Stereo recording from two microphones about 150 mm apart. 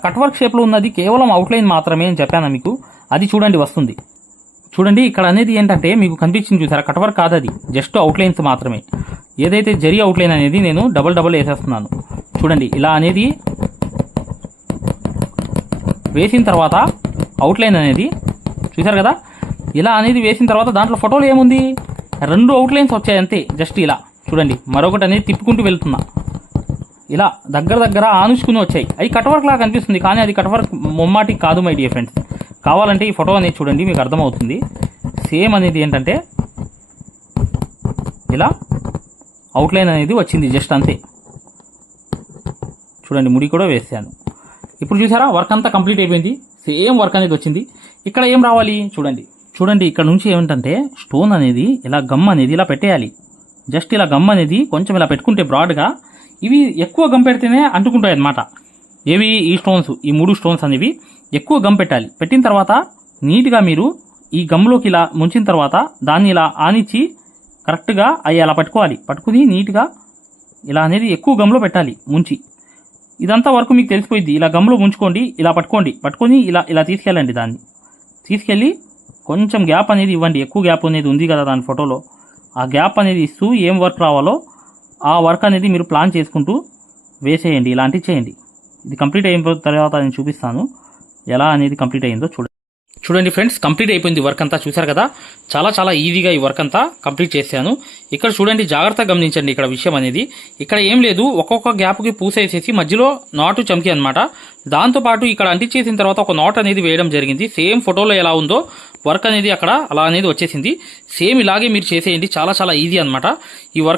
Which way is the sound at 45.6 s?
25° right (ahead or behind).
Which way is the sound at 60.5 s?
15° right (ahead or behind).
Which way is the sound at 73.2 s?
10° right (ahead or behind).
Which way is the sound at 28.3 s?
5° right (ahead or behind).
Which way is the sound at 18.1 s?
30° left (ahead or behind).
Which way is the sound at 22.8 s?
Centre (ahead or behind).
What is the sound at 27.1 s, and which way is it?
Speech, 25° right (ahead or behind).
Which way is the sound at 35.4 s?
10° right (ahead or behind).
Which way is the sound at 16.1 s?
5° right (ahead or behind).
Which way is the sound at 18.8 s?
10° right (ahead or behind).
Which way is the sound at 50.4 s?
5° right (ahead or behind).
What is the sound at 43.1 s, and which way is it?
A man's voice, 10° right (ahead or behind).